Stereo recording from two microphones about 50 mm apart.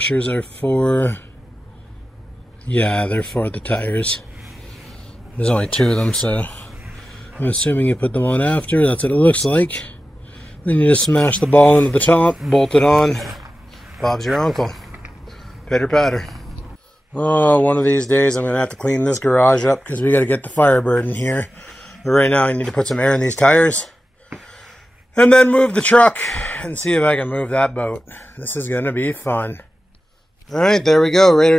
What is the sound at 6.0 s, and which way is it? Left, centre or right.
Speech, left.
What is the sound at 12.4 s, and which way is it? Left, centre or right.
Speech, centre.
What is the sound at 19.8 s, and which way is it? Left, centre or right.
Speech, left.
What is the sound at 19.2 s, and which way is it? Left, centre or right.
Speech, left.